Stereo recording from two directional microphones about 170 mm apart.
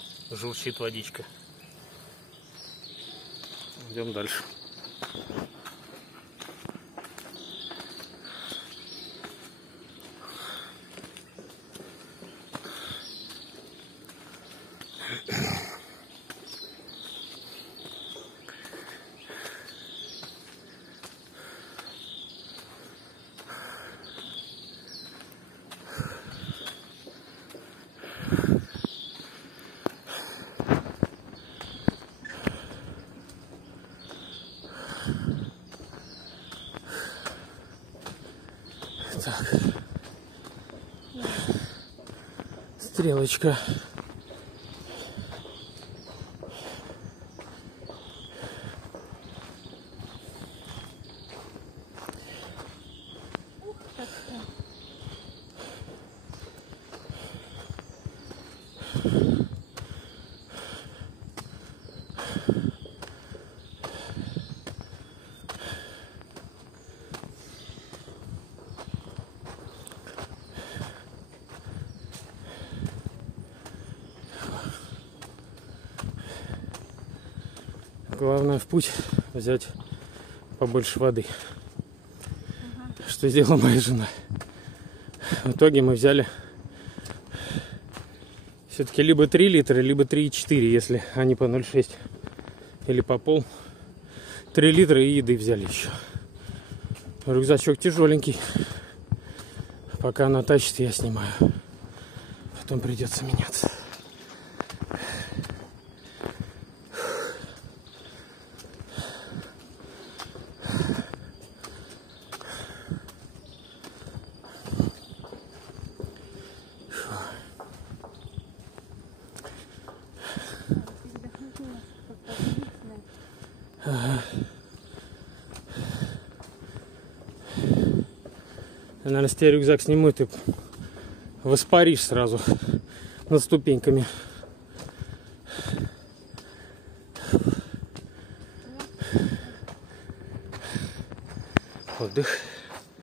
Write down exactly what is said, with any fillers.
журчит водичка. Идем дальше. Так, стрелочка. Главное в путь взять побольше воды. Ага. Что сделала моя жена. В итоге мы взяли все-таки либо три литра, либо три и четыре, если они по ноль шесть или по пол. три литра и еды взяли еще. Рюкзачок тяжеленький. Пока она тащит, я снимаю. Потом придется меняться. Ага. Наверное, с тебя рюкзак сниму, и ты воспаришь сразу над ступеньками. Отдых.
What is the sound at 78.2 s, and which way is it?
Speech, 20° right (ahead or behind).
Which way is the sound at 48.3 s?
25° right (ahead or behind).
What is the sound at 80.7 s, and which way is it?
Speech, 30° right (ahead or behind).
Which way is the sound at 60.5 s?
20° right (ahead or behind).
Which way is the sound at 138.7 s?
25° right (ahead or behind).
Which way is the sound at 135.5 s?
30° right (ahead or behind).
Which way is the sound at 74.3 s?
30° right (ahead or behind).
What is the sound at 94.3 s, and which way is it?
Speech, 25° right (ahead or behind).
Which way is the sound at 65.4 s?
30° right (ahead or behind).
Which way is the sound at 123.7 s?
25° right (ahead or behind).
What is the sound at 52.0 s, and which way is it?
Walk, 25° right (ahead or behind).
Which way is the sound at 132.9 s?
25° right (ahead or behind).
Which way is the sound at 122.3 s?
30° right (ahead or behind).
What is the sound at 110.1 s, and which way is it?
Horse, 20° right (ahead or behind).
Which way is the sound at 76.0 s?
20° right (ahead or behind).